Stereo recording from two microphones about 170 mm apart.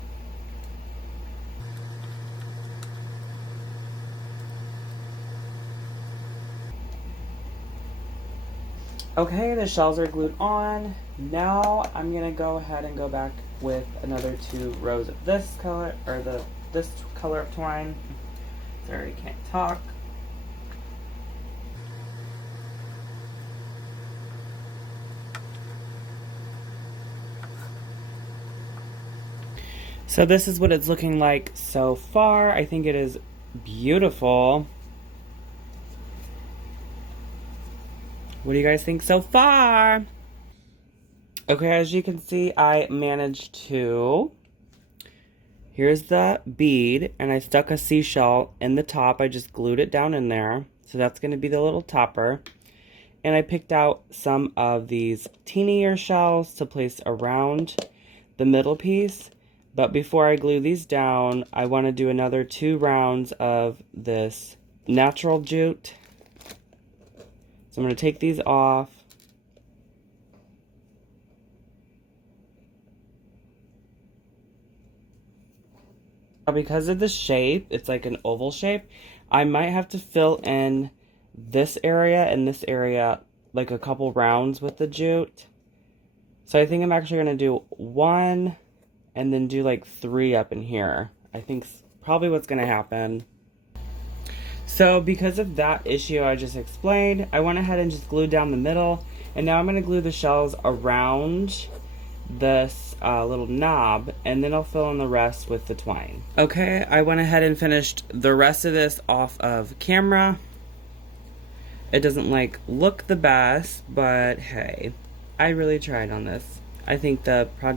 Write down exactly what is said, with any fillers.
Okay, the shells are glued on. Now I'm gonna go ahead and go back with another two rows of this color, or the this color of twine. Sorry, can't talk. So this is what it's looking like so far. I think it is beautiful. What do you guys think so far? Okay, as you can see, I managed to... Here's the bead, and I stuck a seashell in the top. I just glued it down in there. So that's going to be the little topper. And I picked out some of these teenier shells to place around the middle piece. But before I glue these down, I want to do another two rounds of this natural jute. So I'm going to take these off. Now because of the shape, it's like an oval shape, I might have to fill in this area and this area like a couple rounds with the jute. So I think I'm actually going to do one and then do like three up in here. I think probably what's going to happen. So because of that issue I just explained, I went ahead and just glued down the middle. And now I'm going to glue the shells around this uh, little knob, and then I'll fill in the rest with the twine. Okay, I went ahead and finished the rest of this off of camera. It doesn't like look the best, but hey, I really tried on this. I think the project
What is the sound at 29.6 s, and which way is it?
Speech, 45° right (ahead or behind).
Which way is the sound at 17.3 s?
10° right (ahead or behind).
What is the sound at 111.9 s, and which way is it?
Speech, 65° right (ahead or behind).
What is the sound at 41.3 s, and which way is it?
Speech, 45° right (ahead or behind).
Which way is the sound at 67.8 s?
40° right (ahead or behind).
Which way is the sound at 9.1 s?
20° right (ahead or behind).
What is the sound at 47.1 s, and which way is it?
Speech, 50° right (ahead or behind).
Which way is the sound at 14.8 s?
25° right (ahead or behind).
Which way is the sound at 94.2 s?
70° right (ahead or behind).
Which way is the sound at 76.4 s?
35° right (ahead or behind).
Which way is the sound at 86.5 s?
40° right (ahead or behind).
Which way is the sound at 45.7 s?
45° right (ahead or behind).